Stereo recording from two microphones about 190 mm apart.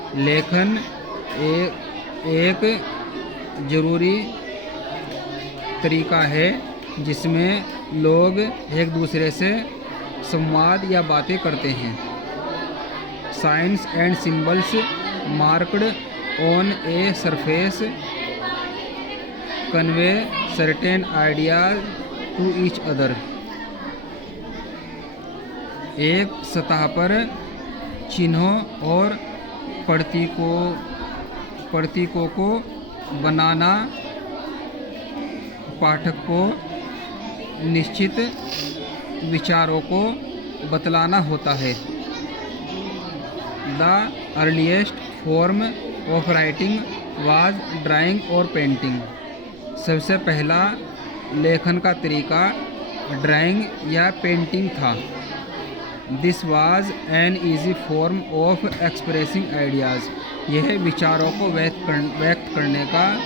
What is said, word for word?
लेखन एक एक ज़रूरी तरीका है जिसमें लोग एक दूसरे से संवाद या बातें करते हैं। Science and symbols marked on a surface convey certain ideas to each other. एक सतह पर चिन्हों और प्रतीकों प्रतीकों को बनाना पाठक को निश्चित विचारों को बतलाना होता है। The earliest form of writing was drawing और पेंटिंग। सबसे पहला लेखन का तरीका ड्राइंग या पेंटिंग था। This was an easy form of expressing ideas. यह विचारों को व्यक्त कर, व्यक्त करने का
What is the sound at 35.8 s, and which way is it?
A man's voice, 65° left (ahead or behind).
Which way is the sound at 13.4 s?
65° left (ahead or behind).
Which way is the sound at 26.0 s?
65° left (ahead or behind).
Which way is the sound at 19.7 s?
60° left (ahead or behind).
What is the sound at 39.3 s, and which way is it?
A man's voice, 70° left (ahead or behind).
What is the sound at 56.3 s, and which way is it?
Speech, 65° left (ahead or behind).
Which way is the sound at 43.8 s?
65° left (ahead or behind).